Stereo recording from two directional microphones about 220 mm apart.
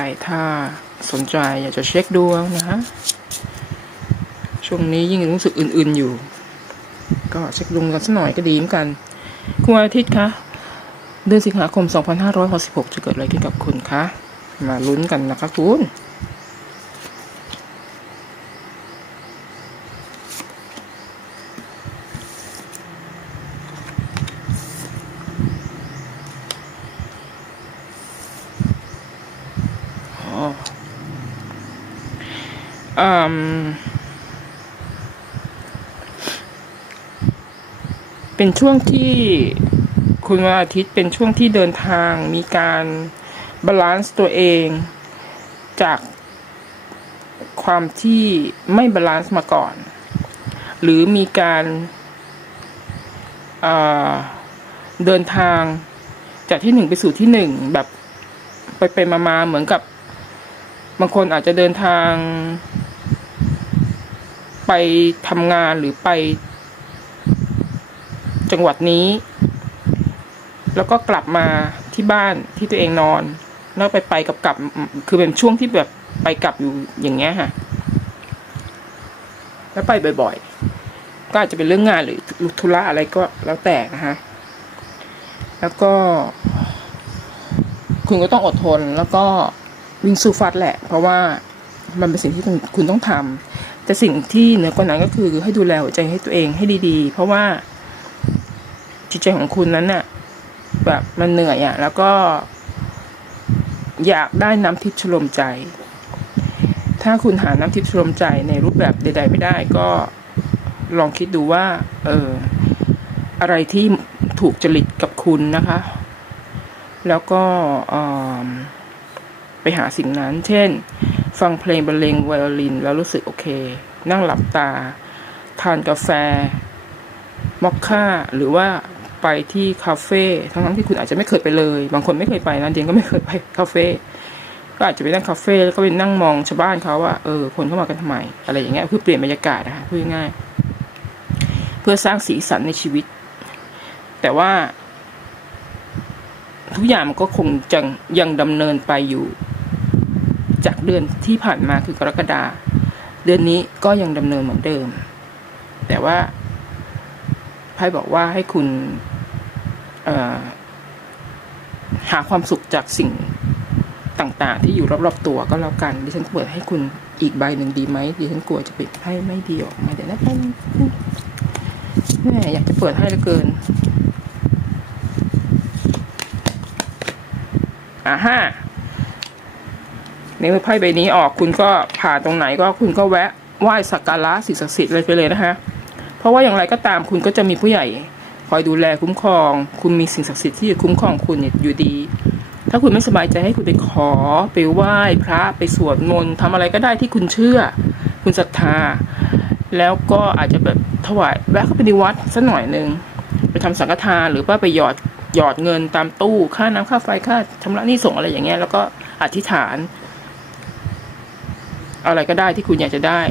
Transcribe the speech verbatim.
ถ้าสนใจอยากจะเช็คดวงนะฮะช่วงนี้ยิ่งรู้สึกอื่นๆอยู่ก็เช็คดวงกันสักหน่อยก็ดีเหมือนกันคุณอาทิตย์คะเดือนสิงหาคมสองพันห้าร้อยหกสิบหกจะเกิดอะไรขึ้นกับคุณคะมาลุ้นกันนะคะคุณอืมเป็นช่วงที่คุณวันอาทิตย์เป็นช่วงที่เดินทางมีการบาลานซ์ตัวเองจากความที่ไม่บาลานซ์มาก่อนหรือมีการเดินทางจากที่หนึ่งไปสู่ที่หนึ่งแบบไปไปมาๆเหมือนกับบางคนอาจจะเดินทางไปทำงานหรือไปจังหวัดนี้แล้วก็กลับมาที่บ้านที่ตัวเองนอนแล้วไปไปกับกลับคือเป็นช่วงที่แบบไปกลับอยู่อย่างเงี้ยค่ะแล้วไปบ่อยๆก็อาจจะเป็นเรื่องงานหรือธุระอะไรก็แล้วแต่นะฮะแล้วก็คุณก็ต้องอดทนแล้วก็วิ่งสู้ฟัดแหละเพราะว่ามันเป็นสิ่งที่คุณต้องทำแต่สิ่งที่เหนือกว่านั้นก็คือให้ดูแลหัวใจให้ตัวเองให้ดีๆเพราะว่าจิตใจของคุณนั้นน่ะแบบมันเหนื่อยอ่ะแล้วก็อยากได้น้ำทิพย์ชโลมใจถ้าคุณหาน้ำทิพย์ชโลมใจในรูปแบบใดๆไม่ได้ก็ลองคิดดูว่าเอออะไรที่ถูกจริตกับคุณนะคะแล้วก็ไปหาสิ่งนั้นเช่นฟังเพลงบรรเลงไวโอลินแล้วรู้สึกโอเคนั่งหลับตาทานกาแฟมอคค่าหรือว่าไปที่คาเฟ่ทั้งๆที่คุณอาจจะไม่เคยไปเลยบางคนไม่เคยไปนะเดียนก็ไม่เคยไปคาเฟ่ก็อาจจะไปนั่งคาเฟ่แล้วก็ไปนั่งมองชาวบ้านเขาว่าเออคนเข้ามากันทำไมอะไรอย่างเงี้ยเพื่อเปลี่ยนบรรยากาศนะคะพูดง่ายเพื่อสร้างสีสันในชีวิตแต่ว่าทุกอย่างมันก็คงจะยังดำเนินไปอยู่จากเดือนที่ผ่านมาคือกรกฎาคมเดือนนี้ก็ยังดำเนินเหมือนเดิมแต่ว่าไพ่บอกว่าให้คุณหาความสุขจากสิ่งต่างๆที่อยู่รอบๆตัวก็แล้วกันดิฉันเปิดให้คุณอีกใบหนึ่งดีไหมดิฉันกลัวจะเป็นไพ่ไม่ดีออกมาเดี๋ยวนะแม่อยากจะเปิดให้เหลือเกินอ่าฮะในเมื่อไพ่ใบนี้ออกคุณก็ผ่าตรงไหนก็คุณก็แวะไหว้สักการะสิ่งศักดิ์สิทธิ์อะไรไปเลยนะฮะเพราะว่าอย่างไรก็ตามคุณก็จะมีผู้ใหญ่คอยดูแลคุ้มครองคุณมีสิ่งศักดิ์สิทธิ์ที่คุ้มครองคุณอยู่ดีถ้าคุณไม่สบายใจให้คุณไปขอไปไหว้พระไปสวดมนต์ทำอะไรก็ได้ที่คุณเชื่อคุณศรัทธาแล้วก็อาจจะแบบถวายแวะเข้าไปในวัดสักหน่อยนึงไปทำสังฆทานหรือว่าไปหยอดหยอดเงินตามตู้ค่าน้ำค่าไฟค่าชำระหนี้ส่งอะไรอย่างเงี้ยแล้วก็อธิษฐานอะไรก็ได้ที่คุณอยากจะได้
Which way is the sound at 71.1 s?
10° right (ahead or behind).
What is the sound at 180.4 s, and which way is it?
Speech, 10° right (ahead or behind).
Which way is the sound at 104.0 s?
10° right (ahead or behind).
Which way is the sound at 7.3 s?
10° right (ahead or behind).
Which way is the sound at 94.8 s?
15° right (ahead or behind).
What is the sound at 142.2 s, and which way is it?
Speech, 10° right (ahead or behind).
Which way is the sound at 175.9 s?
10° right (ahead or behind).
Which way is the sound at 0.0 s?
5° right (ahead or behind).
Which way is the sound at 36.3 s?
5° right (ahead or behind).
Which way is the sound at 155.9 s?
10° right (ahead or behind).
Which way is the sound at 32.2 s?
Centre (ahead or behind).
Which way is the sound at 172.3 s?
10° right (ahead or behind).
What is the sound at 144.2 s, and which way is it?
Speech, 5° right (ahead or behind).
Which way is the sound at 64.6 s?
5° right (ahead or behind).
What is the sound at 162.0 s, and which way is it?
Speech, 10° right (ahead or behind).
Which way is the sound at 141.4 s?
10° right (ahead or behind).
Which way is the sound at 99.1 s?
10° right (ahead or behind).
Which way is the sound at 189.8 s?
10° right (ahead or behind).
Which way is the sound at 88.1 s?
20° right (ahead or behind).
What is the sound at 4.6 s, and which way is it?
Speech, centre (ahead or behind).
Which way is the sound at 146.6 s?
10° right (ahead or behind).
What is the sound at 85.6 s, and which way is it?
Speech, 15° right (ahead or behind).